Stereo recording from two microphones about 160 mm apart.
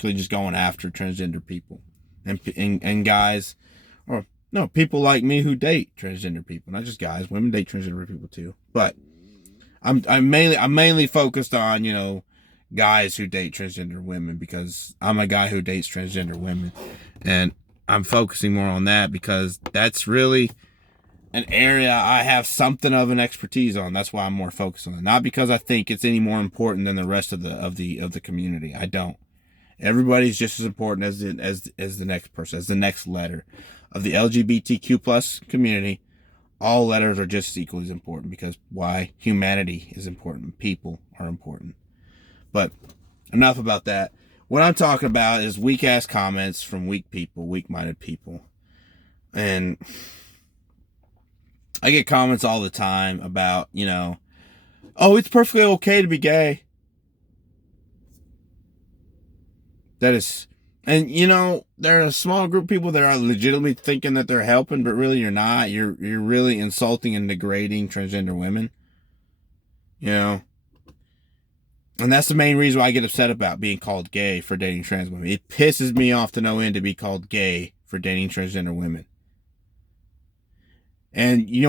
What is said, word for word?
basically just going after transgender people and and, and guys, or no, people like me who date transgender people, not just guys. Women date transgender people too, but I'm I'm mainly I'm mainly focused on, you know, guys who date transgender women, because I'm a guy who dates transgender women, and I'm focusing more on that because that's really an area I have something of an expertise on. That's why I'm more focused on it. Not because I think it's any more important than the rest of the of the of the community. I don't. Everybody's just as important as the, as as the next person, as the next letter of the L G B T Q plus community. All letters are just as equally as important, because why? Humanity is important. People are important. But enough about that. What I'm talking about is weak ass comments from weak people, weak-minded people. And I get comments all the time about, you know, oh, it's perfectly okay to be gay. That is, and you know, there are a small group of people that are legitimately thinking that they're helping, but really you're not. You're you're really insulting and degrading transgender women. You know, and that's the main reason why I get upset about being called gay for dating trans women. It pisses me off to no end to be called gay for dating transgender women. And you know.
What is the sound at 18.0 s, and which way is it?
Speech, 60° left (ahead or behind).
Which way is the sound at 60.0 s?
55° left (ahead or behind).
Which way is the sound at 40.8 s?
60° left (ahead or behind).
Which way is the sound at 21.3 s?
55° left (ahead or behind).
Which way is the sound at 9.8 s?
55° left (ahead or behind).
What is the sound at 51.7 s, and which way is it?
Speech, 55° left (ahead or behind).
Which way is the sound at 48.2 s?
45° left (ahead or behind).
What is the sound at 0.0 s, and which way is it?
Speech, 55° left (ahead or behind).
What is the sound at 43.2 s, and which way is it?
Speech, 55° left (ahead or behind).